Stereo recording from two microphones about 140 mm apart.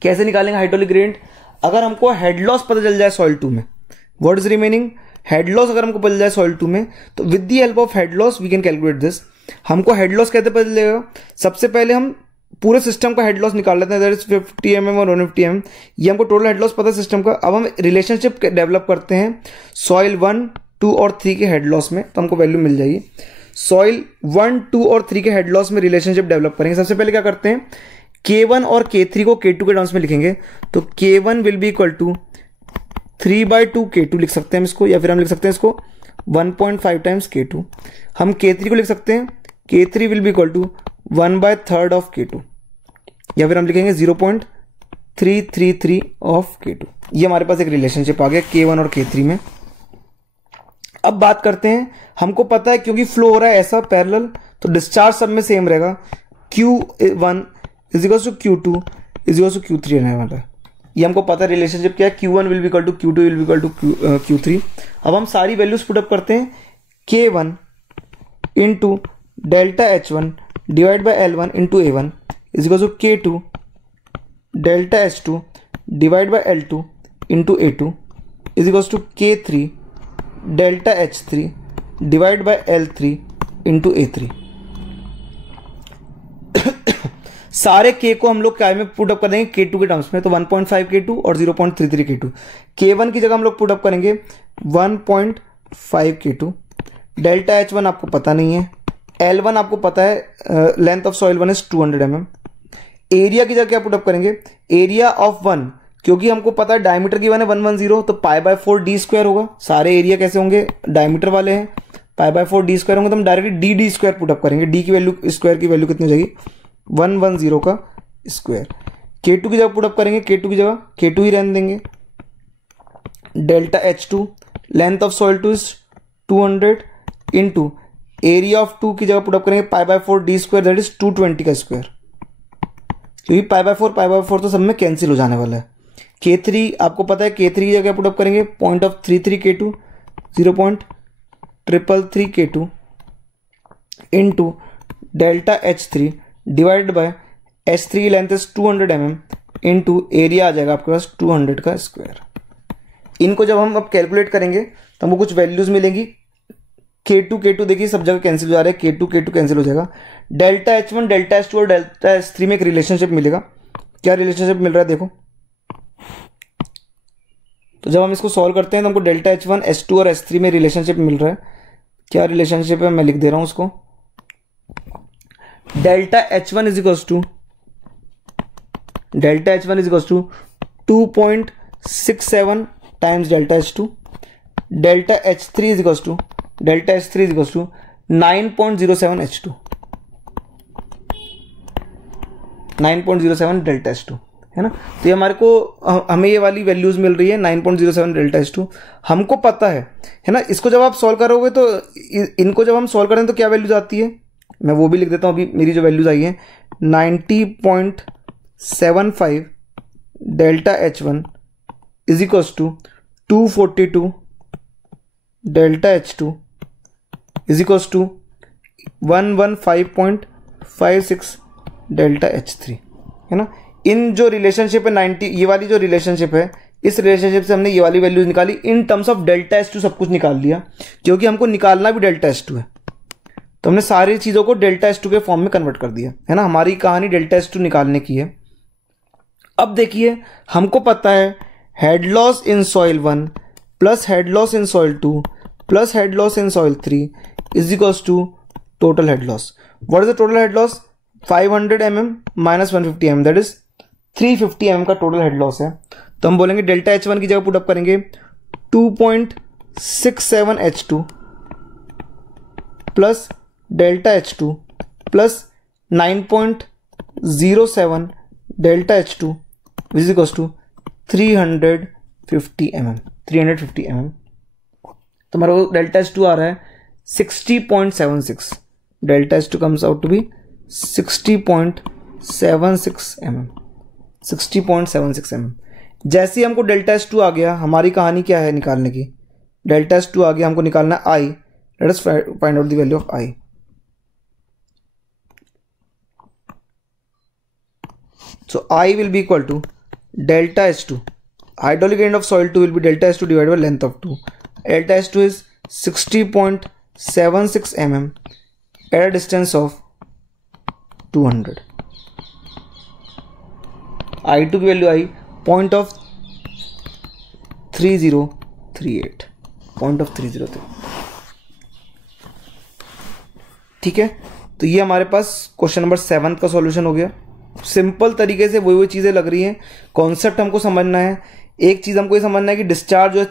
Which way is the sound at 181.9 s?
90° right.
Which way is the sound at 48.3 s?
Centre (ahead or behind).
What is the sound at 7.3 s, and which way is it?
Speech, centre (ahead or behind).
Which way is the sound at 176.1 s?
90° right.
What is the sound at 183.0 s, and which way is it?
Speech, 50° right (ahead or behind).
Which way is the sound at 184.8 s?
45° right (ahead or behind).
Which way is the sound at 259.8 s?
Centre (ahead or behind).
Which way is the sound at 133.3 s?
45° right (ahead or behind).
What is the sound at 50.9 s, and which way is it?
Speech, 60° right (ahead or behind).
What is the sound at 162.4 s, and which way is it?
Speech, 50° right (ahead or behind).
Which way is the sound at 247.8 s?
30° right (ahead or behind).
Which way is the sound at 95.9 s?
40° right (ahead or behind).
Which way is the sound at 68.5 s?
45° right (ahead or behind).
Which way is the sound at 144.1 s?
55° right (ahead or behind).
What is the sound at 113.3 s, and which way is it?
A man's voice, 55° right (ahead or behind).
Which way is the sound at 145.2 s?
45° right (ahead or behind).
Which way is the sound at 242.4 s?
Centre (ahead or behind).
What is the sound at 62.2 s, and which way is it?
Speech, 10° right (ahead or behind).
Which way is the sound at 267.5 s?
30° right (ahead or behind).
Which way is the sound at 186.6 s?
60° right (ahead or behind).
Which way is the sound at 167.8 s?
60° right (ahead or behind).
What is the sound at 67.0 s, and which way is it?
Speech, 40° right (ahead or behind).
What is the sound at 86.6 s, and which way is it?
Cough, 40° right (ahead or behind).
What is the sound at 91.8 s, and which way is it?
Speech, 45° right (ahead or behind).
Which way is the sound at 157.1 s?
35° right (ahead or behind).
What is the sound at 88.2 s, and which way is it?
Speech, 90° right.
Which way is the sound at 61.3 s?
50° right (ahead or behind).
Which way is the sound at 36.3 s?
90° right.